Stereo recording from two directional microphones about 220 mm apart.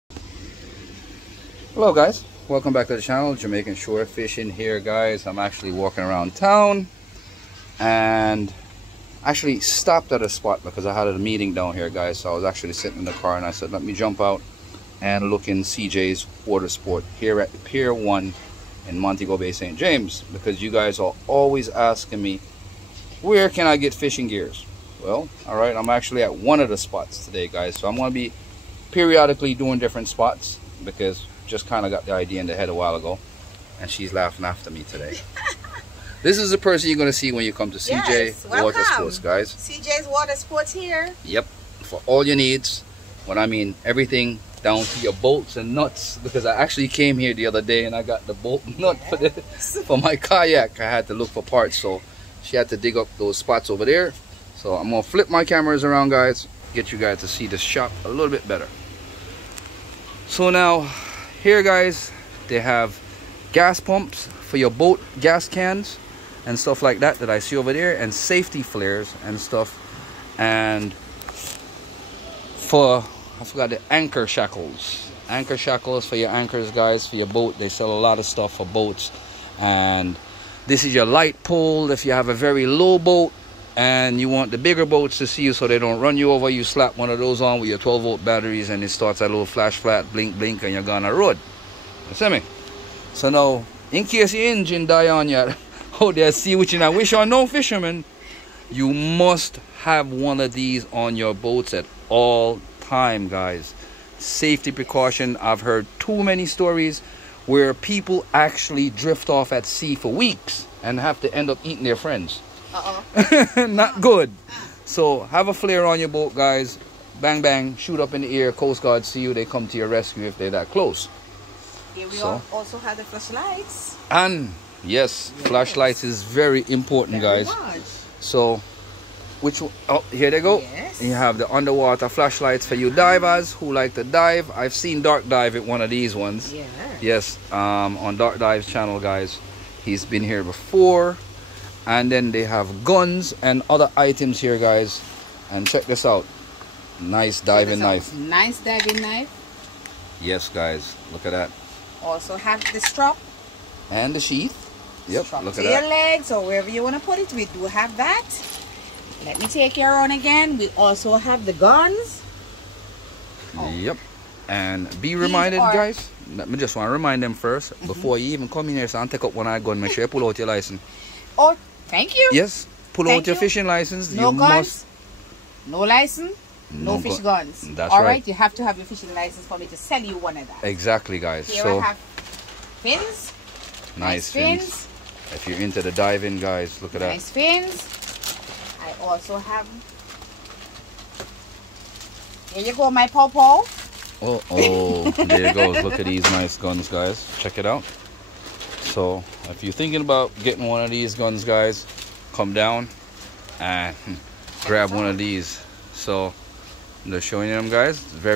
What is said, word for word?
Hello guys, welcome back to the channel. Jamaican Shore Fishing here guys. I'm actually walking around town and actually stopped at a spot because I had a meeting down here guys. So I was actually sitting in the car and I said let me jump out and look in C J's Water Sport here at Pier one in Montego Bay, Saint James, because you guys are always asking me where can I get fishing gears. Well, all right, I'm actually at one of the spots today guys, so I'm going to be periodically doing different spots because just kind of got the idea in the head a while ago, and she's laughing after me today. This is the person you're going to see when you come to C J yes, Water Sports guys. C J's Water Sports here. Yep, for all your needs. When I mean everything down to your bolts and nuts, because I actually came here the other day and I got the bolt nut yes. for, the, for my kayak. I had to look for parts, so she had to dig up those spots over there. So I'm going to flip my cameras around guys, get you guys to see the shop a little bit better. So now here guys, they have gas pumps for your boat gas cans and stuff like that that I see over there, and safety flares and stuff, and for I forgot the anchor shackles anchor shackles for your anchors guys, for your boat. They sell a lot of stuff for boats. And this is your light pole if you have a very low boat and you want the bigger boats to see you so they don't run you over. You slap one of those on with your twelve volt batteries and it starts that little flash flat blink blink and you're gonna road. You see me? So now in case your engine die on you out there see which I wish on no fisherman, you must have one of these on your boats at all time guys. Safety precaution. I've heard too many stories where people actually drift off at sea for weeks and have to end up eating their friends. Uh-oh. Not good. So have a flare on your boat guys. Bang bang, shoot up in the air. Coast Guard see you, they come to your rescue if they're that close. Here we so. also have the flashlights. And yes, yes. flashlights is very important very guys much. So which one? Oh, here they go. Yes. You have the underwater flashlights for you divers who like to dive. I've seen Dark Dive at one of these ones. Yeah. Yes, um, on Dark Dive's channel, guys. He's been here before. And then they have guns and other items here, guys. And check this out. Nice diving knife. Nice diving knife. Yes, guys. Look at that. Also have the strap. And the sheath. Yep, strap look at that. Your legs or wherever you want to put it. We do have that. Let me take you around again. We also have the guns. Oh. Yep. And be reminded, guys. Let me just want to remind them first. Mm-hmm. Before you even come in here, so I'll take up one eye gun. Make sure you pull out your license. Oh, thank you. Yes. Pull thank out your you. fishing license. No you guns. Must... No license. No, no fish gun. guns. That's All right. right. You have to have your fishing license for me to sell you one of that. Exactly, guys. Here so, I have fins. Nice, nice fins. fins. If you're into the diving, guys, look at nice that. Nice fins. I also have, here you go, my pawpaw. Oh, oh, there it goes. Look at these nice guns, guys. Check it out. So, if you're thinking about getting one of these guns, guys, come down and grab one of these. So, I'm just showing you them, guys. It's very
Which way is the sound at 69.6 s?
15° left (ahead or behind).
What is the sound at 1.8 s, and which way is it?
Speech, 5° left (ahead or behind).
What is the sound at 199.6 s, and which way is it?
Speech, 25° left (ahead or behind).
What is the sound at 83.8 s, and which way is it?
Speech, 15° left (ahead or behind).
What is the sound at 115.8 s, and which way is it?
Speech, 10° left (ahead or behind).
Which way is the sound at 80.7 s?
10° left (ahead or behind).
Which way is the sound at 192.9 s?
15° left (ahead or behind).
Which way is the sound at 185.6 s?
5° left (ahead or behind).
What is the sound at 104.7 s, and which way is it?
Speech, 10° left (ahead or behind).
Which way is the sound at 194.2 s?
25° left (ahead or behind).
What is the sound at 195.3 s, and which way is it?
Speech, 10° left (ahead or behind).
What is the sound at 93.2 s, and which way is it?
Speech, 15° left (ahead or behind).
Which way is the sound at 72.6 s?
5° left (ahead or behind).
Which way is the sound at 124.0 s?
Centre (ahead or behind).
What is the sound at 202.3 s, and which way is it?
Speech, 5° left (ahead or behind).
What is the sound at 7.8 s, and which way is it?
Speech, 5° left (ahead or behind).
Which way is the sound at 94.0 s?
Centre (ahead or behind).